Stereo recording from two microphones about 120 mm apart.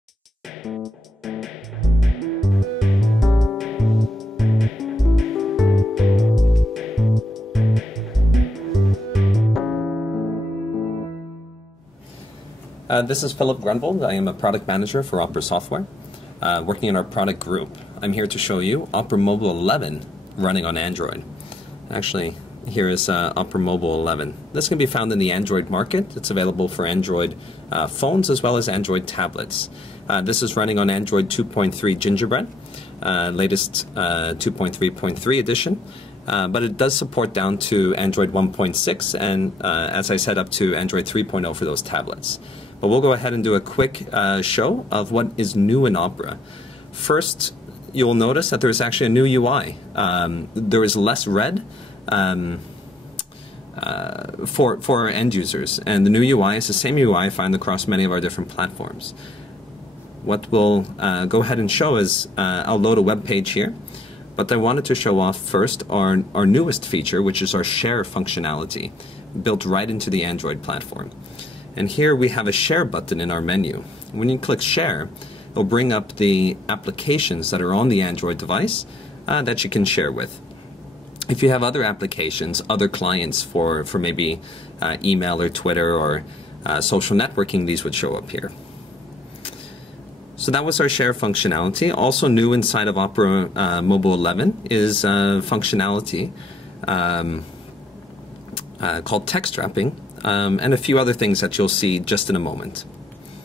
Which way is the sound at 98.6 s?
50° left (ahead or behind).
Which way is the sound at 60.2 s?
50° left (ahead or behind).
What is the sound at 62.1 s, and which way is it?
Speech, 45° left (ahead or behind).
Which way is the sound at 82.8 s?
50° left (ahead or behind).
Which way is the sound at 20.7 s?
50° left (ahead or behind).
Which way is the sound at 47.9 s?
50° left (ahead or behind).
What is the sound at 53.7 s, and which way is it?
Speech, 50° left (ahead or behind).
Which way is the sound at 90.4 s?
50° left (ahead or behind).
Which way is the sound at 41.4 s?
50° left (ahead or behind).